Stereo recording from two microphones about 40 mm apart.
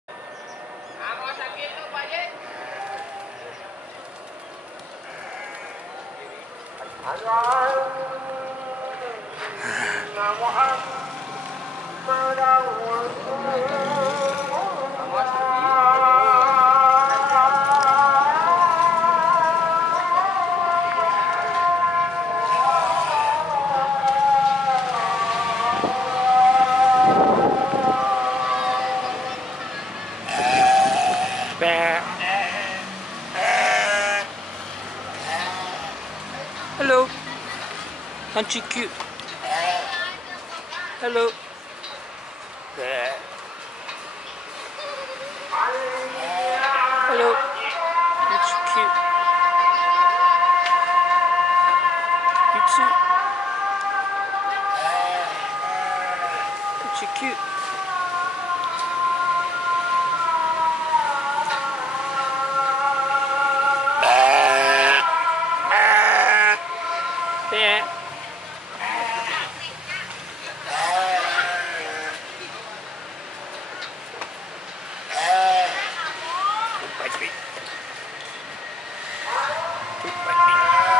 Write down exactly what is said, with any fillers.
Abang sakit tu Pak Haji. Hello, aren't you cute? Hello. Hello, aren't you cute? You too. Aren't you cute? Yeah. Don't bite me. Don't bite me.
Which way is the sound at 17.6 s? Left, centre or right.
Centre.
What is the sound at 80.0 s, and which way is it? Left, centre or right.
Vehicle, right.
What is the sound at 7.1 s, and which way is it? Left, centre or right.
Speech, right.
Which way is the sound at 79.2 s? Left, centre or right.
Right.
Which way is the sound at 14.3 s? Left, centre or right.
Right.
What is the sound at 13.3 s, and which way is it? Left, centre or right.
Speech, right.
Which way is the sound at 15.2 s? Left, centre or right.
Right.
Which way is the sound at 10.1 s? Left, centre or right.
Right.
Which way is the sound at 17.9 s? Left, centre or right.
Right.